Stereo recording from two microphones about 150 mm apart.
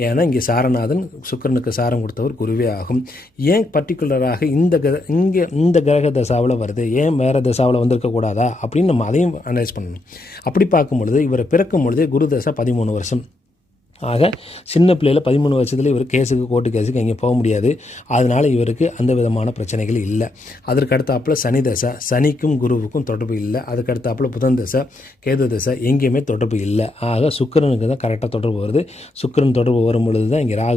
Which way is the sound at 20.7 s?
90° left.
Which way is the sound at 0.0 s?
75° left (ahead or behind).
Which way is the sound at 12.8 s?
55° left (ahead or behind).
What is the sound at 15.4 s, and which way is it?
Speech, 40° left (ahead or behind).